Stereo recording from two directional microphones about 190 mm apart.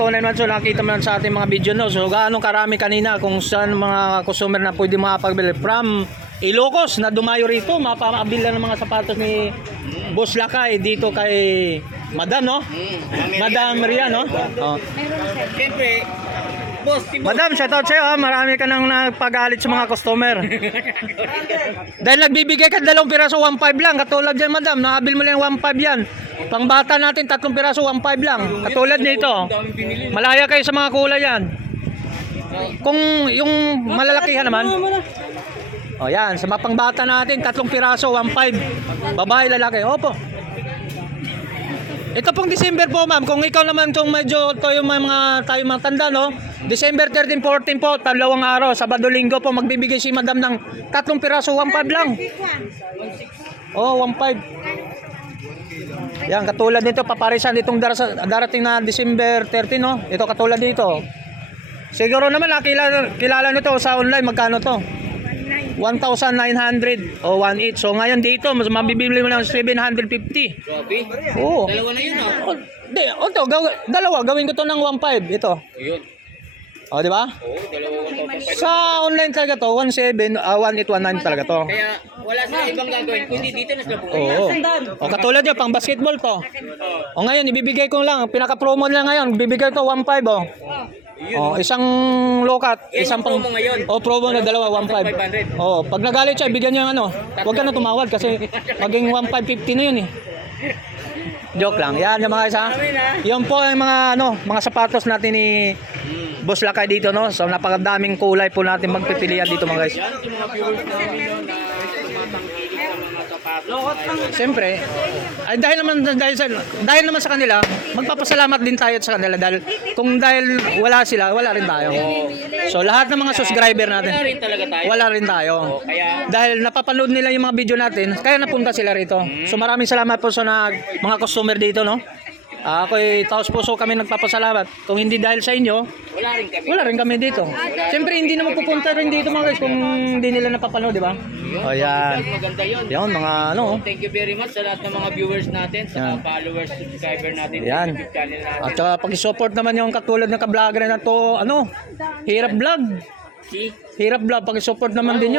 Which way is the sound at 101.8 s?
15° right (ahead or behind).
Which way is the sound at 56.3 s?
15° right (ahead or behind).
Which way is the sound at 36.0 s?
15° right (ahead or behind).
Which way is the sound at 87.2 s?
25° right (ahead or behind).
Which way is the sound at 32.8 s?
25° right (ahead or behind).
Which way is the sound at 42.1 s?
25° right (ahead or behind).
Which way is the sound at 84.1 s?
30° right (ahead or behind).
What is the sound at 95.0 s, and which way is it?
A man's voice, 60° right (ahead or behind).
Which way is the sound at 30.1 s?
Centre (ahead or behind).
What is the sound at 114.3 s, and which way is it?
A man's voice, 45° right (ahead or behind).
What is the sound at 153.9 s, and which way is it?
A man's voice, 50° right (ahead or behind).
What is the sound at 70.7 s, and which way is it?
A man's voice, 55° right (ahead or behind).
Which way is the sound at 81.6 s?
65° right (ahead or behind).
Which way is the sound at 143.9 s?
55° right (ahead or behind).